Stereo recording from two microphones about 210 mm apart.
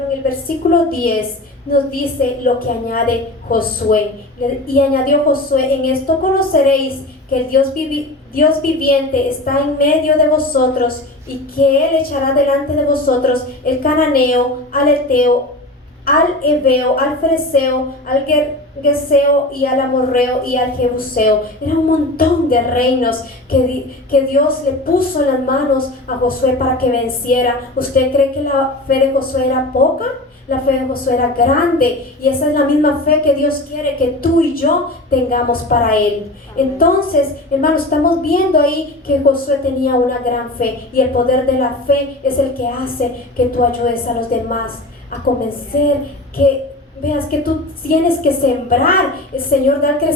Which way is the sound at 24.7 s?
40° left (ahead or behind).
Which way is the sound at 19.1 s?
45° left (ahead or behind).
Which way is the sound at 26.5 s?
40° left (ahead or behind).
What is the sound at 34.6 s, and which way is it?
A woman's voice, 45° left (ahead or behind).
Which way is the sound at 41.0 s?
45° left (ahead or behind).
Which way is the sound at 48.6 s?
45° left (ahead or behind).